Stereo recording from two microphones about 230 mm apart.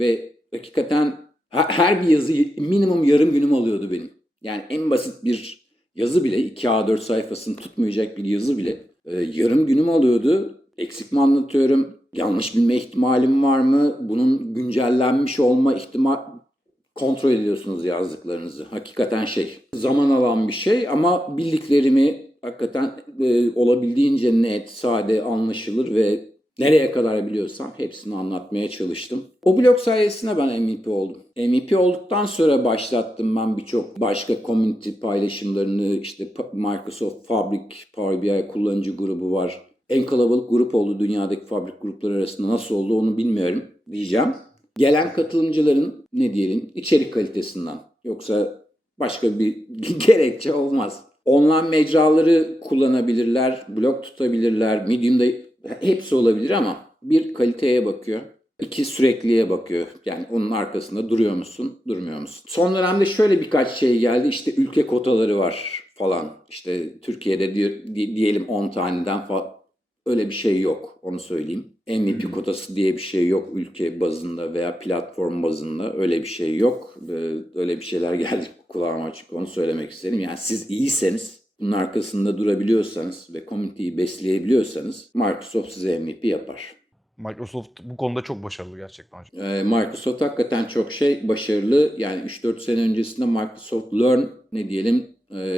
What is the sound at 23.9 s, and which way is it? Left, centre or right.
Speech, left.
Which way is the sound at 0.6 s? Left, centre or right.
Left.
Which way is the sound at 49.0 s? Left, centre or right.
Left.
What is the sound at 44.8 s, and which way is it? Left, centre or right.
Speech, left.